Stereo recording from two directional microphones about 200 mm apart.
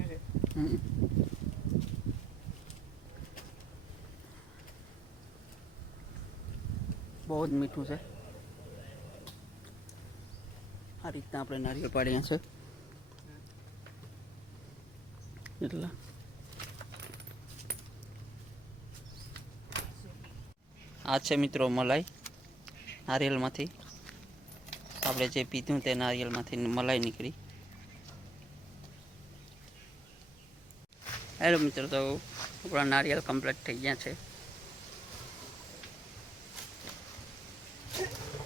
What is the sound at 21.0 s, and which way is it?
Speech, centre (ahead or behind).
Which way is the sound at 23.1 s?
Centre (ahead or behind).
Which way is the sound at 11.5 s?
35° left (ahead or behind).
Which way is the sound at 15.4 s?
5° right (ahead or behind).